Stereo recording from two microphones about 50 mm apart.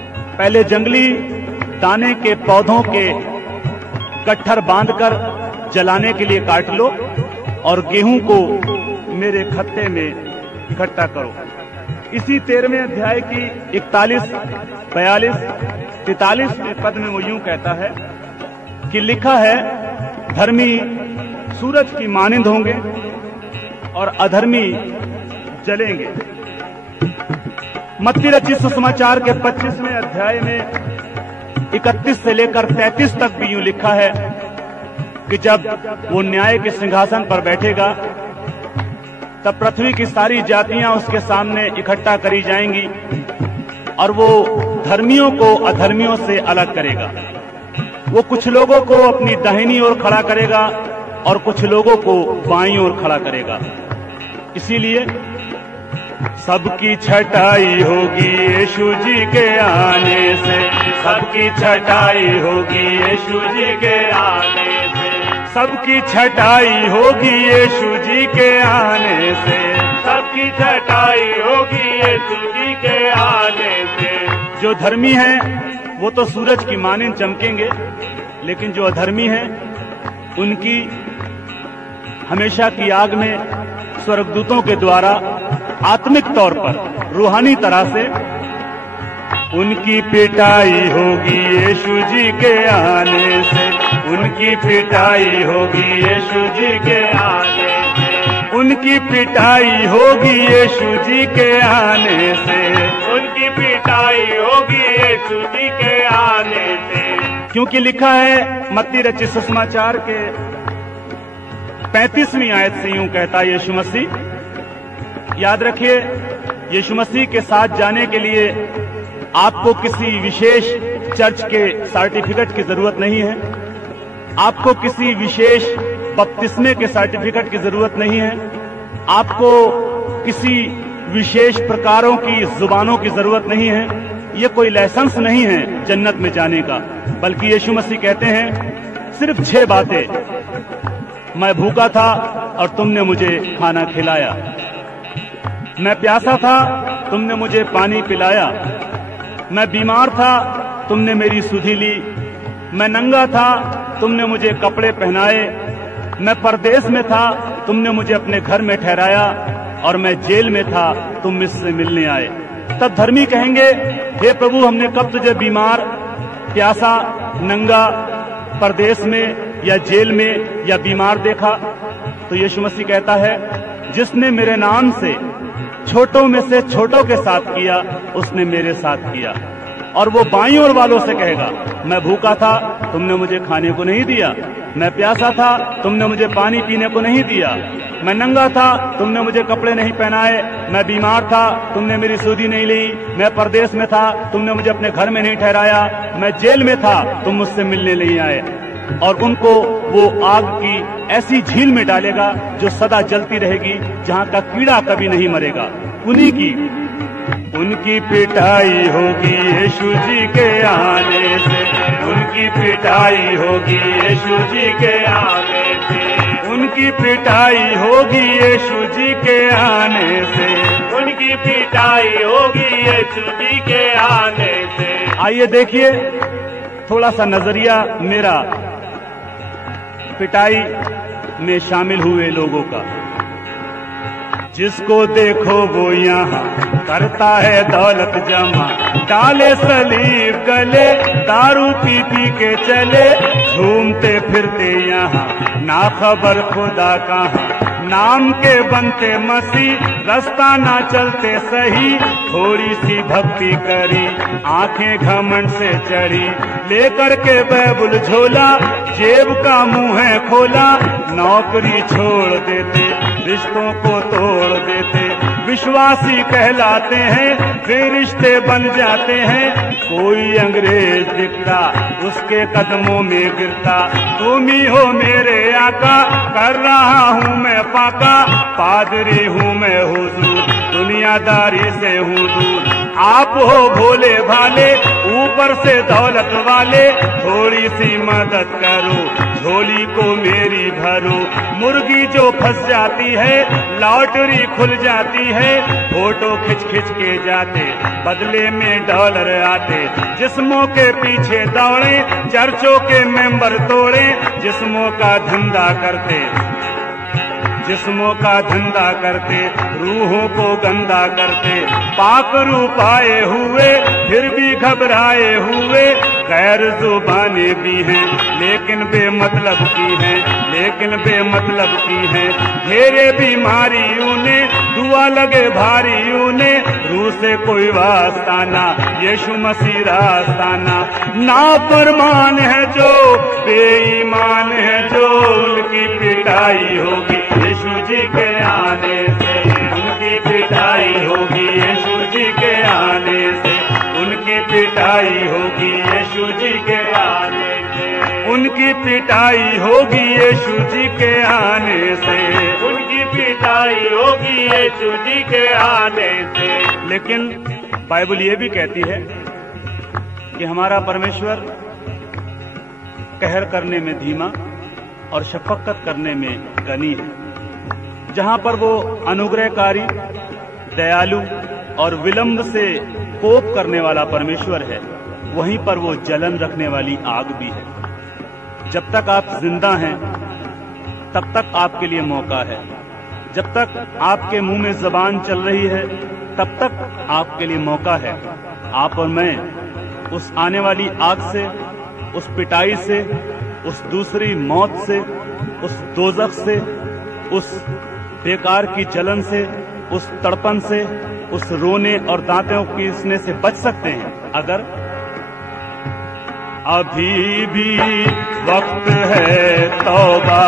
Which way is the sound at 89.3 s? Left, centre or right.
Left.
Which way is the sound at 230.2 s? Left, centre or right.
Left.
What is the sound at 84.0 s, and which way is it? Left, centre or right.
A man's voice, left.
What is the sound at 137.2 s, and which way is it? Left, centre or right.
A man's voice, left.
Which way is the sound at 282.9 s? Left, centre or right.
Left.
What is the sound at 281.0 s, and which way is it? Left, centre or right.
Music, left.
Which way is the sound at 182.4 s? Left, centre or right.
Left.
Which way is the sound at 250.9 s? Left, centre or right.
Left.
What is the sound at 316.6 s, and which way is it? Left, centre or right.
Mantra, left.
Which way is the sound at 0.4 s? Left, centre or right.
Left.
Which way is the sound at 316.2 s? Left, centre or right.
Left.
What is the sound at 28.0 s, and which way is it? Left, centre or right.
A man's voice, left.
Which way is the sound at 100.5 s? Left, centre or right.
Left.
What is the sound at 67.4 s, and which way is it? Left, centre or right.
Music, left.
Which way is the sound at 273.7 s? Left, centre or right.
Left.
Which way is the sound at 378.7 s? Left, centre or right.
Left.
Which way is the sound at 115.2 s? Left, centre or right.
Left.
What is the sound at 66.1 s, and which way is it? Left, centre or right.
Music, left.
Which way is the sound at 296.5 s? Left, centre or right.
Left.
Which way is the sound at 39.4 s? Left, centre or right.
Left.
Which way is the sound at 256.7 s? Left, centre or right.
Left.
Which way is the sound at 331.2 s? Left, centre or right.
Left.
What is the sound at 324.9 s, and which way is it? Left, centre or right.
Music, left.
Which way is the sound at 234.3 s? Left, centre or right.
Left.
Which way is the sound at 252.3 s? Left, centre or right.
Left.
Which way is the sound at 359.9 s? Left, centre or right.
Left.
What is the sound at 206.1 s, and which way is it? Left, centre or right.
Music, left.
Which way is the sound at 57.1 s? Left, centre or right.
Left.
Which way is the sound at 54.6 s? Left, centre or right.
Left.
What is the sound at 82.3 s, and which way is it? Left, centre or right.
Music, left.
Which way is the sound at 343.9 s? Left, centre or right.
Left.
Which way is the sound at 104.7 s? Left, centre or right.
Left.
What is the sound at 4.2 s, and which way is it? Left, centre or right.
A man's voice, left.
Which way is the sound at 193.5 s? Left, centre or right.
Left.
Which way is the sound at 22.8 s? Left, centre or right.
Left.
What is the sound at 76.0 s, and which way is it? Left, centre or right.
A man's voice, left.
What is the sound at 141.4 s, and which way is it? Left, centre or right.
A man's voice, left.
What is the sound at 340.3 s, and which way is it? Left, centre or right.
Music, left.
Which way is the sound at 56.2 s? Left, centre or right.
Left.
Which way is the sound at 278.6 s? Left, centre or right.
Left.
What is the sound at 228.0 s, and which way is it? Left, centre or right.
Music, left.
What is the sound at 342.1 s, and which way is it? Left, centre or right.
Music, left.